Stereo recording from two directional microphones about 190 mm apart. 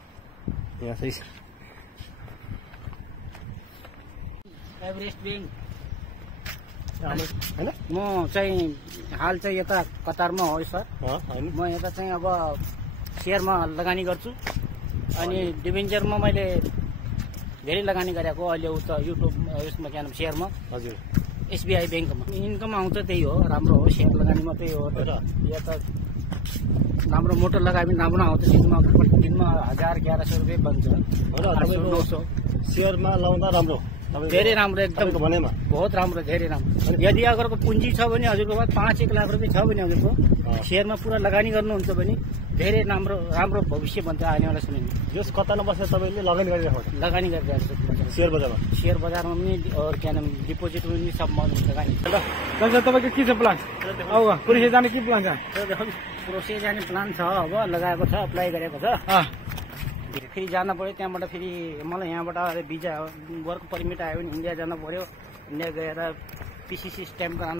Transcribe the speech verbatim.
Ya, guys. Everest bank हैन म चाहिँ हाल चाहिँ यता कतारमा हो सर हैन म यता चाहिँ अब शेयरमा लगानी गर्छु अनि डिबेन्चरमा मैले धेरै लगानी गरेको अहिले उता युट्युब यसमा के नाम शेयरमा हजुर एसबीआई ब्याङ्कमा इन्कम आउँछ त्यही हो राम्रो हो शेयर लगानीमा त्यही हो तर यता राम्रो मोटर लगाए पनि राम्रो आउँछ दिनमा दिनमा हजार एघार सय रुपियाँ बन्छ हो नौ सय शेयरमा लाउँदा राम्रो धेरै राम्रो एकदम भनेमा बहुत राम्रो धेरै राम्रो यदि अगरको पुँजी छ भने हजुरको पास पाँच एक लाख रुपियाँ छ भने हजुरको शेयरमा पुरा लगानी गर्नुहुन्छ भने धेरै राम्रो राम्रो भविष्य बन्छ आउनेवाला समयमा यस कतामा बसेर तपाईँले लगानी गरिरहेको लगानी गरिरहेको छ शेयर बजारमा शेयर बजारमा पनि और क्या नाम डिपोजिट पनि सब लगानी तपाईँको के छ प्लान अब प्रोसेस जाने के प्लान छ प्रोसेस जाने प्लान छ अब लगाएको छ अप्लाई गरेको छ फेरि जान पर्यो त्यहाँबाट फेरि मलाई यहाँबाट भिजा वर्क पर्मिट आयो भने इन्डिया जान पर्यो इन्डिया गएर पिसिसी स्ट्याम्प गराउनु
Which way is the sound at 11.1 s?
30° right (ahead or behind).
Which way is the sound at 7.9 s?
5° right (ahead or behind).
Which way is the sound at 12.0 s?
15° right (ahead or behind).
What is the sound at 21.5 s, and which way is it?
Speech, centre (ahead or behind).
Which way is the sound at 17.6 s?
Centre (ahead or behind).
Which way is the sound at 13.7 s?
5° right (ahead or behind).